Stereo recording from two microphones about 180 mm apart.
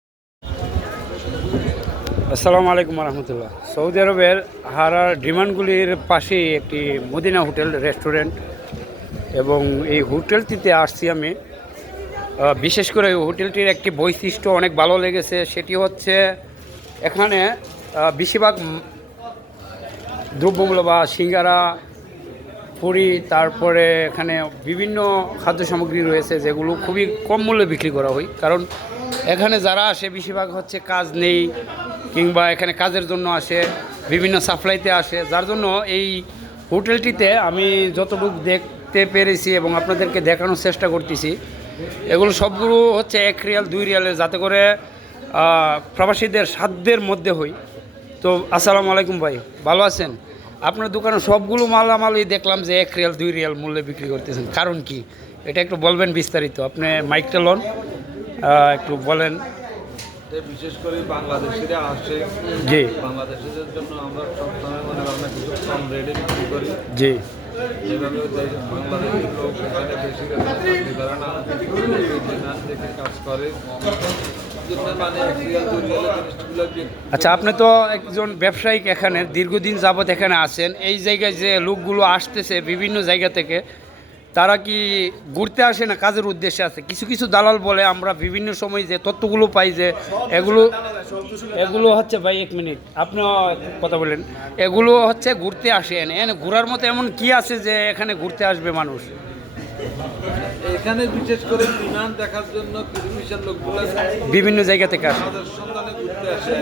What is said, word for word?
আসসালামু আলাইকুম রহমতুল্লাহ। সৌদি আরবের হারার ডিমান্ডগুলির পাশেই একটি মদিনা হোটেল রেস্টুরেন্ট, এবং এই হোটেলটিতে আসছি আমি। বিশেষ করে এই হোটেলটির একটি বৈশিষ্ট্য অনেক ভালো লেগেছে, সেটি হচ্ছে এখানে বেশিরভাগ দ্রব্যমূল্য বা সিঙ্গারা, পুরি, তারপরে এখানে বিভিন্ন খাদ্য সামগ্রী রয়েছে যেগুলো খুবই কম মূল্যে বিক্রি করা হয়। কারণ এখানে যারা আসে বেশিরভাগ হচ্ছে কাজ নেই, কিংবা এখানে কাজের জন্য আসে, বিভিন্ন সাপ্লাইতে আসে, যার জন্য এই হোটেলটিতে আমি যতটুকু দেখতে পেরেছি এবং আপনাদেরকে দেখানোর চেষ্টা করতেছি, এগুলো সবগুলো হচ্ছে এক রিয়াল দুই রিয়ালের, যাতে করে প্রবাসীদের সাধ্যের মধ্যে হই। তো আসসালামু আলাইকুম ভাই, ভালো আছেন? আপনার দোকানে সবগুলো মালামালই দেখলাম যে এক রিয়াল দুই রিয়াল মূল্যে বিক্রি করতেছেন, কারণ কি এটা একটু বলবেন বিস্তারিত? আপনি মাইকটা লন, একটু বলেন। বিশেষ করে বাংলাদেশিরা আসে, জি, বাংলাদেশিদের জন্য আমরা সবসময় মনে রাখনা কিছু কম রেটে বিক্রি করি, জি। যেভাবে বাংলাদেশের লোক এখানে বেশি চাকরি করে না, থেকে কাজ করে, আচ্ছা, আপনি তো একজন ব্যবসায়িক, এখানে দীর্ঘদিন যাবৎ এখানে আছেন। এই জায়গায় যে লোকগুলো আসতেছে বিভিন্ন জায়গা থেকে, তারা কি ঘুরতে আসে না কাজের উদ্দেশ্যে আসে? কিছু কিছু দালাল বলে, আমরা বিভিন্ন সময় যে তথ্যগুলো পাই যে এগুলো এগুলো হচ্ছে, ভাই এক মিনিট আপনি কথা বলেন, এগুলো হচ্ছে ঘুরতে আসে। এনে ঘোরার মতো এমন কি আছে যে এখানে ঘুরতে আসবে মানুষ? এখানে বিশেষ করে বিমান দেখার জন্য বিভিন্ন জায়গা থেকে আসে,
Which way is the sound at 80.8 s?
5° right (ahead or behind).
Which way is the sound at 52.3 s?
10° right (ahead or behind).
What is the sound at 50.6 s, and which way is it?
A man's voice, 10° left (ahead or behind).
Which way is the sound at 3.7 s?
10° left (ahead or behind).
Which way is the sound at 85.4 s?
15° left (ahead or behind).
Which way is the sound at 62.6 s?
10° left (ahead or behind).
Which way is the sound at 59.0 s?
10° left (ahead or behind).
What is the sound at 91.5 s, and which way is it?
A man's voice, 35° left (ahead or behind).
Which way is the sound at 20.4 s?
20° left (ahead or behind).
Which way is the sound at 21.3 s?
15° left (ahead or behind).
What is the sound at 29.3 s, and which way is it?
Speech, 10° right (ahead or behind).